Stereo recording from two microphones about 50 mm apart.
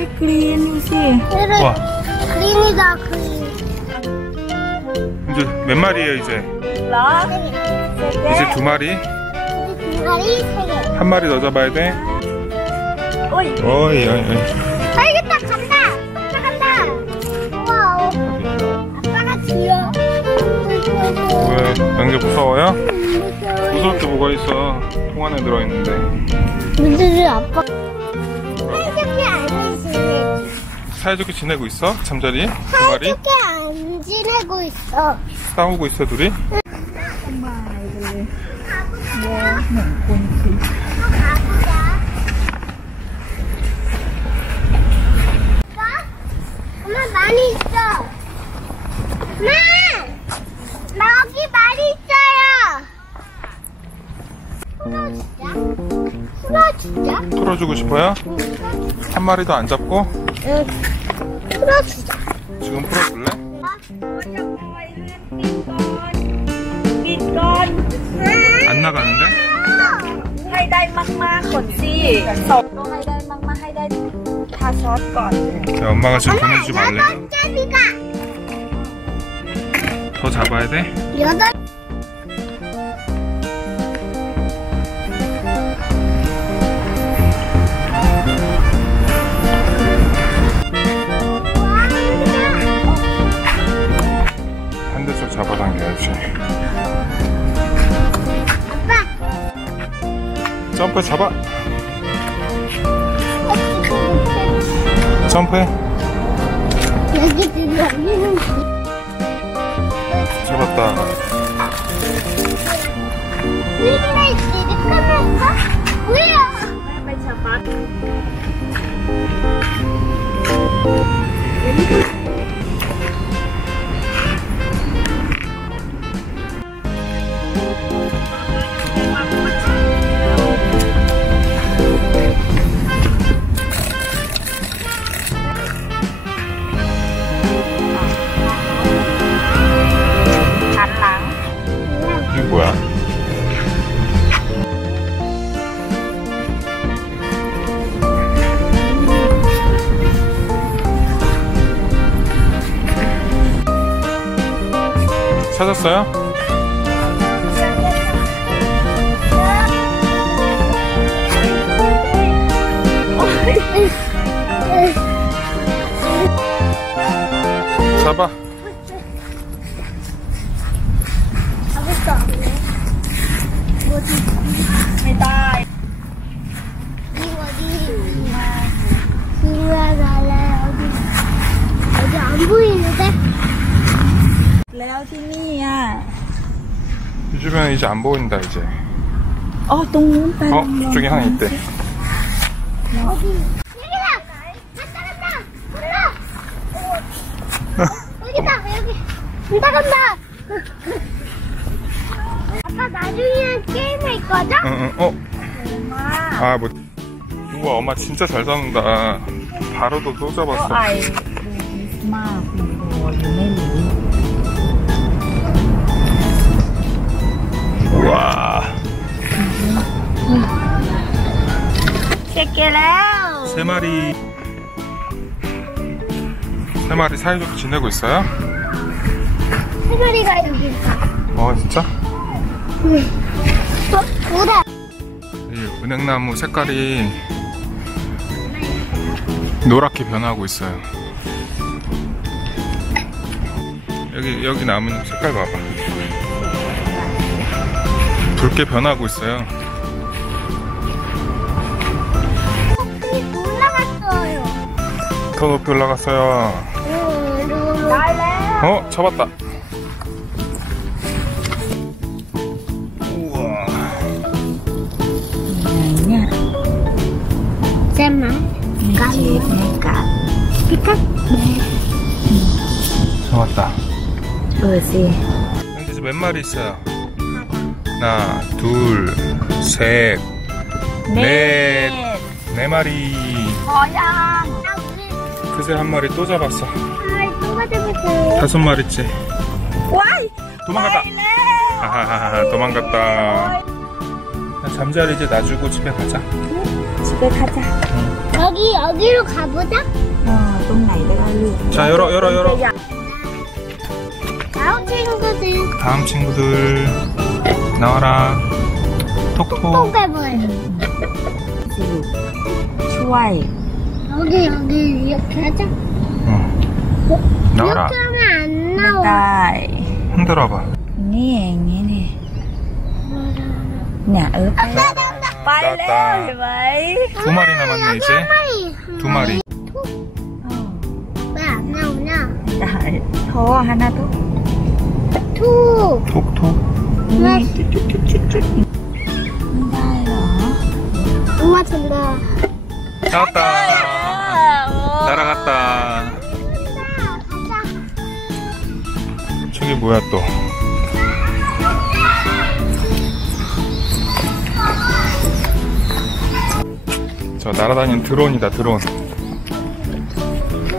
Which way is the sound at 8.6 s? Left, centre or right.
Centre.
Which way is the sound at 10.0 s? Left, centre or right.
Right.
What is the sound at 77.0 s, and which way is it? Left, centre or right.
A child's voice, right.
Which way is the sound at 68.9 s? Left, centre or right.
Right.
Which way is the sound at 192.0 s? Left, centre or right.
Left.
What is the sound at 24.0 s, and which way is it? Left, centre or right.
A child's voice, centre.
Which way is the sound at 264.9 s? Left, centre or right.
Centre.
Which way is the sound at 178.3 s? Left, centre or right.
Left.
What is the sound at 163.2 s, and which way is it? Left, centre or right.
Music, centre.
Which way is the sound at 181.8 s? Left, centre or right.
Left.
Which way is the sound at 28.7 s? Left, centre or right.
Right.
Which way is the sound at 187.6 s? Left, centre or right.
Right.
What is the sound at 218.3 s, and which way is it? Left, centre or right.
Music, right.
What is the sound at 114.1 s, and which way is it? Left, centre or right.
Music, centre.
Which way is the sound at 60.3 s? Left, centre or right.
Left.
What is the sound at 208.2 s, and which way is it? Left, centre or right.
Speech, right.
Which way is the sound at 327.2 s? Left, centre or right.
Right.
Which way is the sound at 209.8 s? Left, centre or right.
Right.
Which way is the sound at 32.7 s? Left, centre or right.
Right.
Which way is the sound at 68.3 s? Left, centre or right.
Centre.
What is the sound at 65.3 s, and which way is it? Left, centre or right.
Music, centre.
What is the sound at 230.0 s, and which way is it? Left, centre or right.
A child's voice, right.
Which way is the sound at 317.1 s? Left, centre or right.
Right.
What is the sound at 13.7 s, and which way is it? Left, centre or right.
Speech, right.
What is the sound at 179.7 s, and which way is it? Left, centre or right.
Child singing, right.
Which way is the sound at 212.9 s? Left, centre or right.
Centre.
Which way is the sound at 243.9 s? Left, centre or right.
Centre.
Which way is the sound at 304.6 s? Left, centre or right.
Centre.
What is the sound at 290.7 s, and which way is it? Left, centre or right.
Music, right.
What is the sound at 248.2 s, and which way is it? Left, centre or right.
Speech, centre.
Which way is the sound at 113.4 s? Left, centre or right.
Centre.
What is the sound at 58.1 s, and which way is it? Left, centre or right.
Speech, centre.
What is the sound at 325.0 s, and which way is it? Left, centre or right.
Music, right.